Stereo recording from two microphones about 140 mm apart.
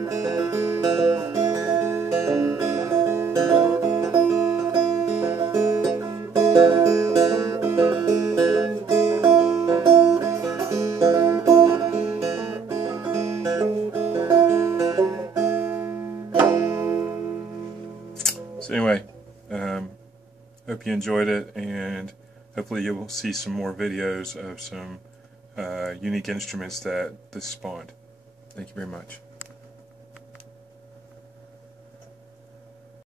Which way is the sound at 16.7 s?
20° right (ahead or behind).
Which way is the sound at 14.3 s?
20° right (ahead or behind).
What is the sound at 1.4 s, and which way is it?
Music, 20° right (ahead or behind).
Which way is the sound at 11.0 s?
25° right (ahead or behind).